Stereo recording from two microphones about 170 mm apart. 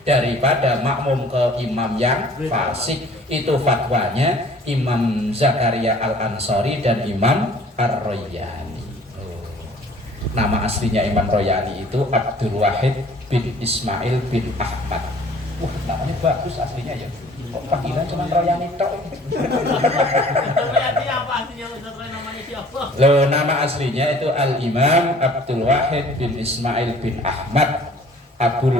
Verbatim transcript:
daripada makmum ke imam yang fasik. Itu fatwanya Imam Zakaria Al-Ansori dan Imam Ar-Royani. Oh. Nama aslinya Imam Royani itu Abdul Wahid bin Ismail bin Ahmad. Wah, namanya bagus aslinya ya. Kok panggilan cuma Royani tok? Royani apa aslinya? Namanya siapa? Loh, nama aslinya itu Al-Imam Abdul Wahid bin Ismail bin Ahmad Abdul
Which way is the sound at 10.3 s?
35° right (ahead or behind).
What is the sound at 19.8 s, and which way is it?
A man's voice, 40° right (ahead or behind).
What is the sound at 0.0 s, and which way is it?
A man's voice, 35° right (ahead or behind).